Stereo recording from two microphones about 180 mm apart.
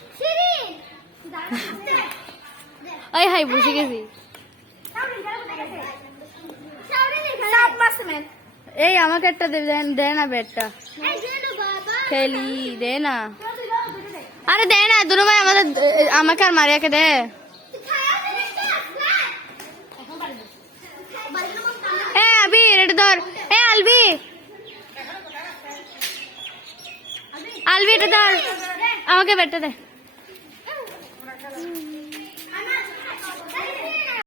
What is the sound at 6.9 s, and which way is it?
Children playing, 60° right (ahead or behind).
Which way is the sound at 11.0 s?
55° right (ahead or behind).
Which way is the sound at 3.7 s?
Centre (ahead or behind).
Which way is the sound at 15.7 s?
25° right (ahead or behind).